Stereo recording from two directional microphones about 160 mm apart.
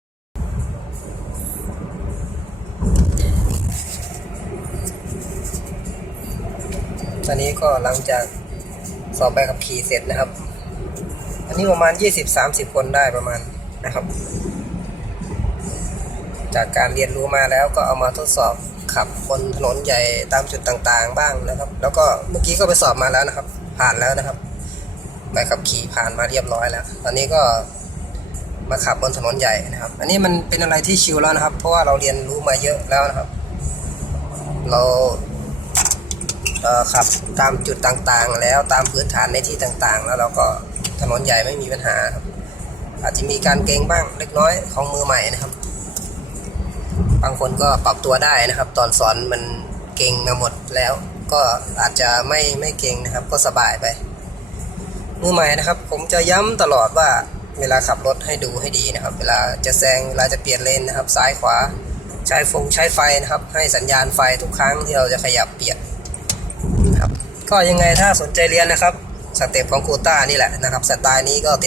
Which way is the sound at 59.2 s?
10° right (ahead or behind).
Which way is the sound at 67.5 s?
10° right (ahead or behind).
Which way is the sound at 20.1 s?
15° right (ahead or behind).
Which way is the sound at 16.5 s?
10° right (ahead or behind).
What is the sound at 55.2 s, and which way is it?
A man's voice, 15° right (ahead or behind).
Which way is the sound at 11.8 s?
5° left (ahead or behind).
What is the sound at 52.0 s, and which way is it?
A man's voice, 10° right (ahead or behind).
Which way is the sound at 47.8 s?
15° right (ahead or behind).